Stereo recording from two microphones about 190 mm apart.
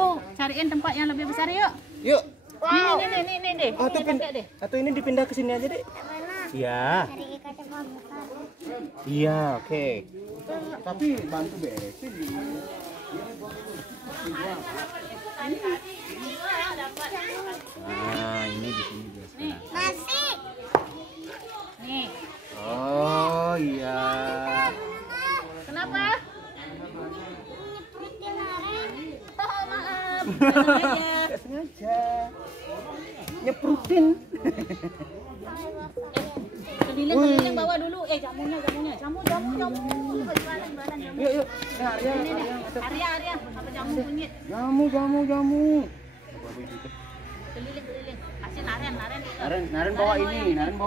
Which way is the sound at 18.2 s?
10° left (ahead or behind).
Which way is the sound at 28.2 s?
25° right (ahead or behind).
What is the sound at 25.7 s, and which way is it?
Children playing, 5° left (ahead or behind).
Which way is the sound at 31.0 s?
30° left (ahead or behind).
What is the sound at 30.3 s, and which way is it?
Speech, 10° left (ahead or behind).